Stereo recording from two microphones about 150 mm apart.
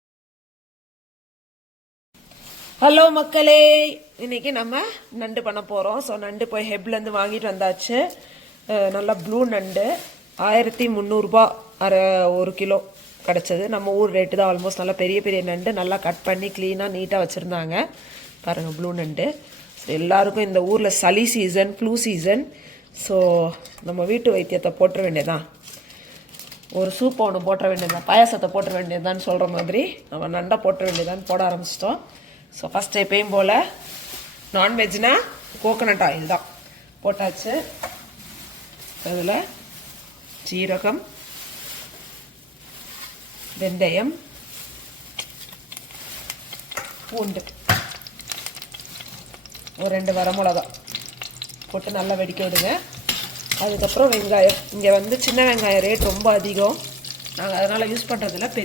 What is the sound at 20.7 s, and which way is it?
Speech, 60° right (ahead or behind).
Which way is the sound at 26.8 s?
50° right (ahead or behind).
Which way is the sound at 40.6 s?
90° right.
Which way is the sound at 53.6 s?
55° right (ahead or behind).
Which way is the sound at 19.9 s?
45° right (ahead or behind).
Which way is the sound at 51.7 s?
55° right (ahead or behind).